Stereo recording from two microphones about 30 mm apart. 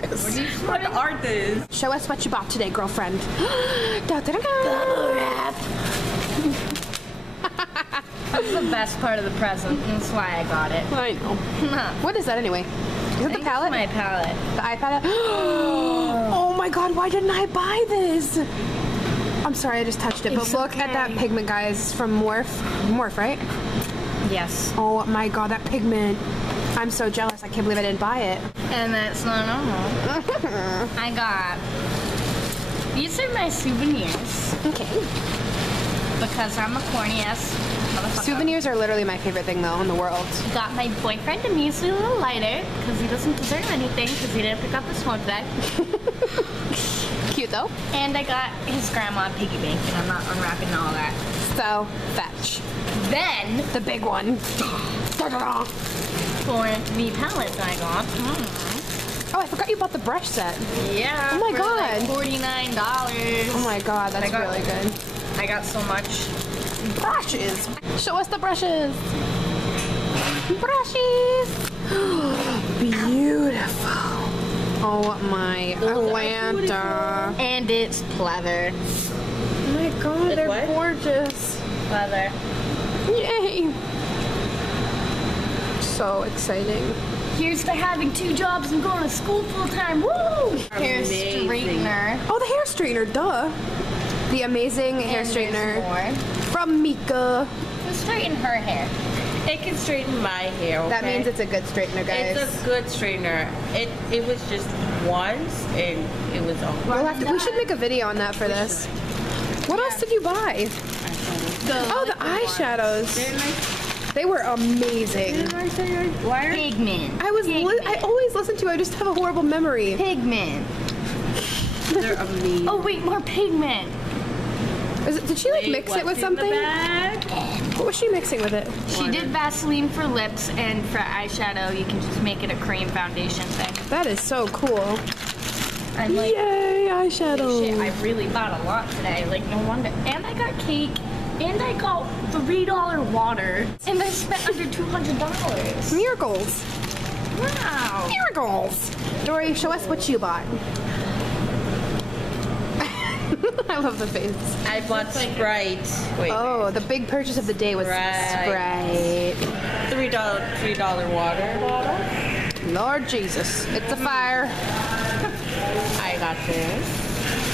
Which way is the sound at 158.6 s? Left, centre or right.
Centre.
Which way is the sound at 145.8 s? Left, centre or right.
Centre.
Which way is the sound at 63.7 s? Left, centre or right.
Centre.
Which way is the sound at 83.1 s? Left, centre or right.
Left.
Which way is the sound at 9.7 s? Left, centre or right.
Centre.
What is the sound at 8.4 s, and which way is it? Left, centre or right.
Speech, left.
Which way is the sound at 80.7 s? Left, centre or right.
Centre.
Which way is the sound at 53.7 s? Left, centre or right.
Left.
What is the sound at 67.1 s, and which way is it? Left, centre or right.
Speech, left.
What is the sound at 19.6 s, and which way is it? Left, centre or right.
Speech, centre.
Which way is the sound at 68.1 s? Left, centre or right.
Left.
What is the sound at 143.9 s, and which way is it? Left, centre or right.
Music, centre.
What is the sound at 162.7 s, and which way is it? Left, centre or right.
A woman's voice, centre.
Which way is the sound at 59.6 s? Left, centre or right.
Left.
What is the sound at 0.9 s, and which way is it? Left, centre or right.
Speech, centre.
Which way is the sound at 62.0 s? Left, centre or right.
Centre.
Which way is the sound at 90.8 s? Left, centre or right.
Centre.